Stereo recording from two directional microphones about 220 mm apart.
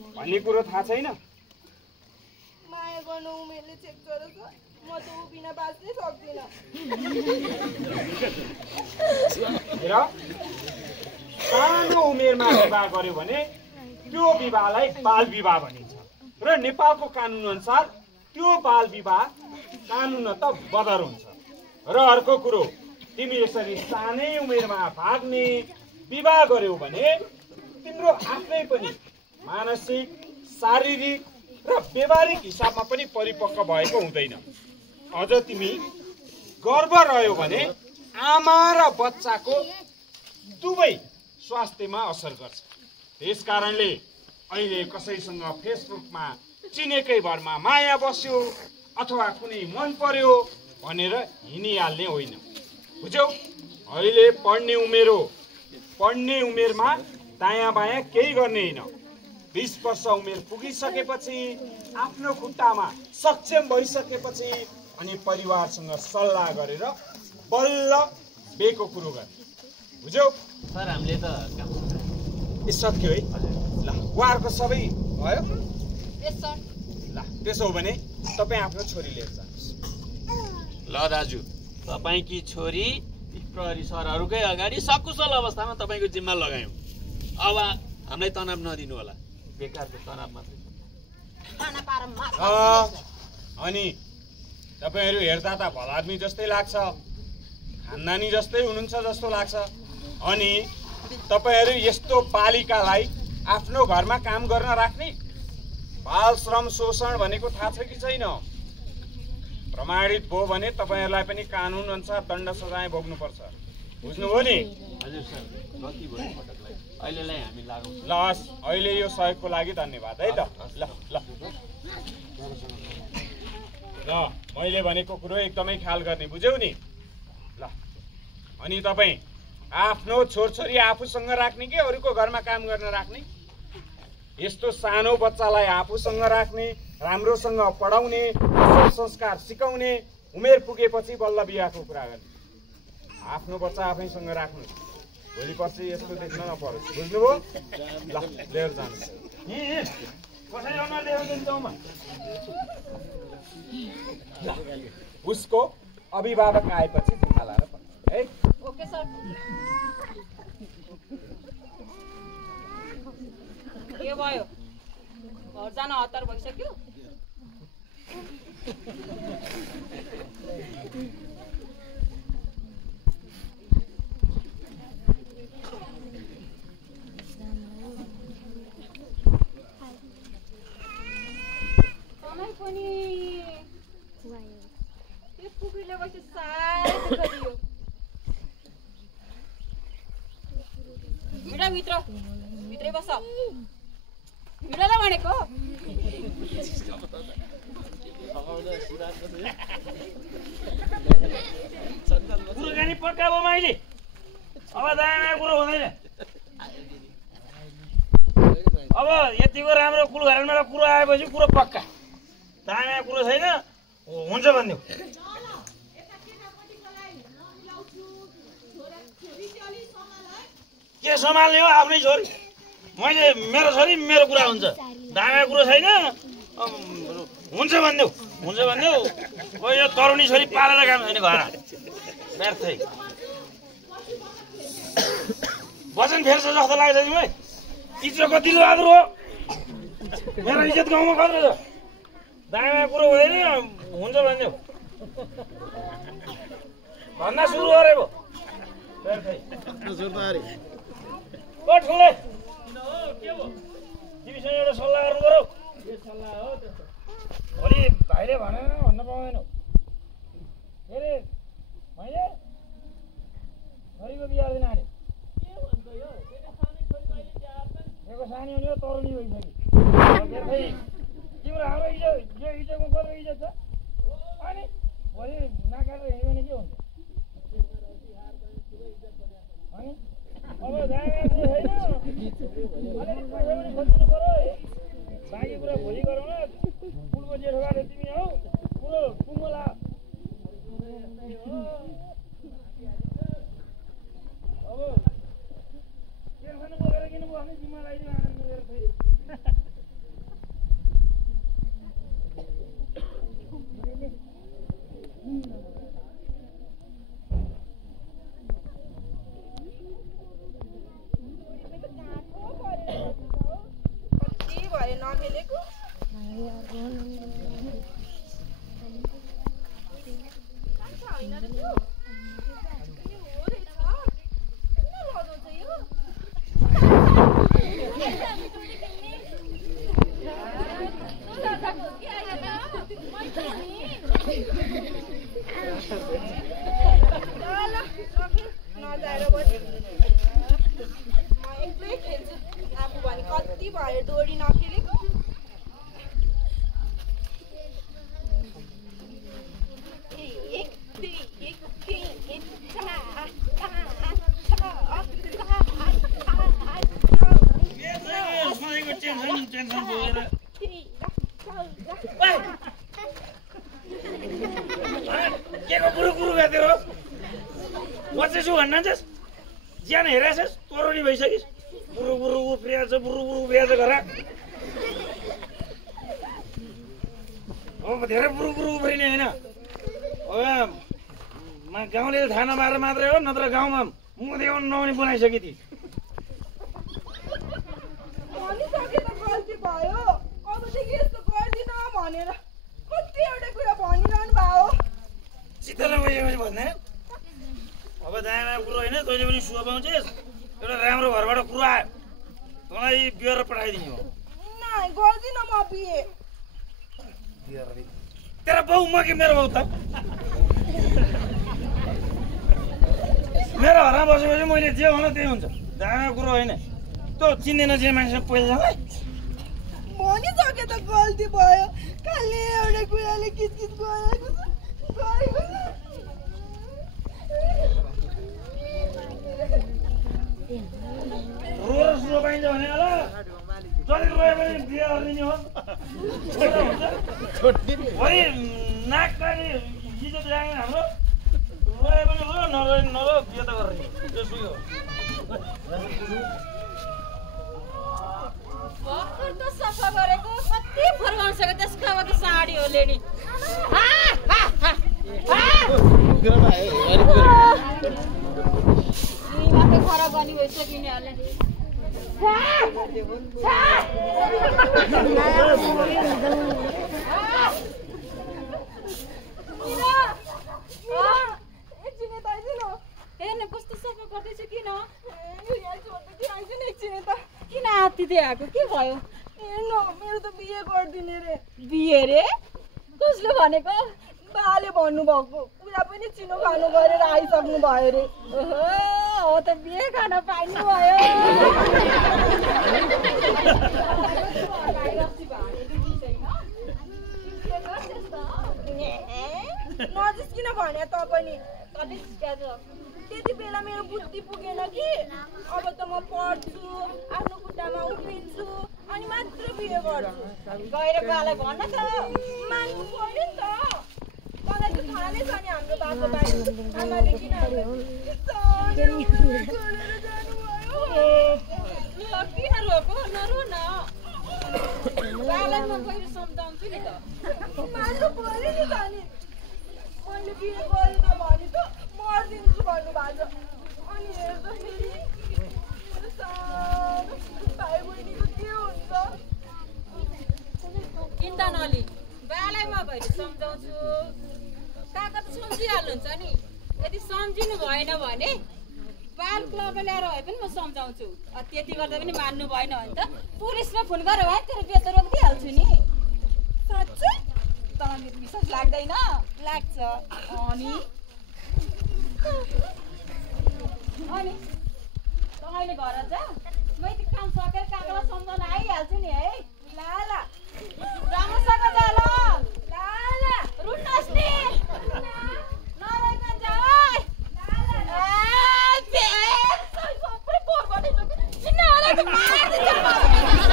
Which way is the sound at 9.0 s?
15° left (ahead or behind).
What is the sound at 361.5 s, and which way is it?
Clip-clop, 20° right (ahead or behind).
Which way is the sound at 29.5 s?
20° right (ahead or behind).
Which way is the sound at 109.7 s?
10° right (ahead or behind).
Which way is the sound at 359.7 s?
20° right (ahead or behind).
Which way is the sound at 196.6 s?
55° right (ahead or behind).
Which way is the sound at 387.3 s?
15° left (ahead or behind).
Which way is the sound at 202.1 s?
45° right (ahead or behind).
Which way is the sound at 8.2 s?
50° right (ahead or behind).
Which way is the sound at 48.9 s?
5° left (ahead or behind).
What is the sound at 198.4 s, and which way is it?
Speech, 60° right (ahead or behind).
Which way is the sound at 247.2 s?
15° right (ahead or behind).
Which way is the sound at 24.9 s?
20° right (ahead or behind).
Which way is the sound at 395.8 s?
15° right (ahead or behind).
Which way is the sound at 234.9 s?
45° left (ahead or behind).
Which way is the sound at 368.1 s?
30° right (ahead or behind).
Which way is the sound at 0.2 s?
35° right (ahead or behind).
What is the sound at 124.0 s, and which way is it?
A man's voice, 35° right (ahead or behind).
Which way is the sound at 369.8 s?
30° right (ahead or behind).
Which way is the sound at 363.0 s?
60° right (ahead or behind).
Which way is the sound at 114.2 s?
5° right (ahead or behind).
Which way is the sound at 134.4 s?
20° right (ahead or behind).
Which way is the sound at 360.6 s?
25° right (ahead or behind).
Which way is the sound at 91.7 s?
5° right (ahead or behind).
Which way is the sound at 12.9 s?
20° right (ahead or behind).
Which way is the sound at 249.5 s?
65° right (ahead or behind).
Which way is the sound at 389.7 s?
25° right (ahead or behind).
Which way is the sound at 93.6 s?
5° right (ahead or behind).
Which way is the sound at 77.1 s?
10° right (ahead or behind).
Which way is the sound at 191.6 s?
10° right (ahead or behind).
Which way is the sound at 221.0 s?
15° right (ahead or behind).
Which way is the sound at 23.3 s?
20° right (ahead or behind).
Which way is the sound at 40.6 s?
5° right (ahead or behind).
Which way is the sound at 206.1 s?
45° right (ahead or behind).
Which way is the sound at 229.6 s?
5° right (ahead or behind).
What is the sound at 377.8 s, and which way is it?
A man's voice, 25° right (ahead or behind).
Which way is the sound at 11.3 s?
50° right (ahead or behind).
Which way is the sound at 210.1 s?
10° right (ahead or behind).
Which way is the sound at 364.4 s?
60° right (ahead or behind).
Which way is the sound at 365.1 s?
30° right (ahead or behind).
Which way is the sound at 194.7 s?
10° right (ahead or behind).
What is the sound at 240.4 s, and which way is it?
Speech, 15° right (ahead or behind).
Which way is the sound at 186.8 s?
15° left (ahead or behind).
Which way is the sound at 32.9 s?
5° right (ahead or behind).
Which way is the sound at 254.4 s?
20° right (ahead or behind).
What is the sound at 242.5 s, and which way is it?
Speech, 15° right (ahead or behind).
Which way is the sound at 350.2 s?
10° right (ahead or behind).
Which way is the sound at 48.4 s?
15° right (ahead or behind).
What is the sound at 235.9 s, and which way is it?
Speech, 15° right (ahead or behind).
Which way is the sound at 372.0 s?
30° right (ahead or behind).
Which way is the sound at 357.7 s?
45° right (ahead or behind).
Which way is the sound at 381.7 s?
25° right (ahead or behind).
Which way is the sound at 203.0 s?
25° left (ahead or behind).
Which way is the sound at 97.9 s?
10° right (ahead or behind).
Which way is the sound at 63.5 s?
20° right (ahead or behind).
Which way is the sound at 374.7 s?
60° right (ahead or behind).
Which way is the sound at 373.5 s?
35° right (ahead or behind).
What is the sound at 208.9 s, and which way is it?
Speech, 10° right (ahead or behind).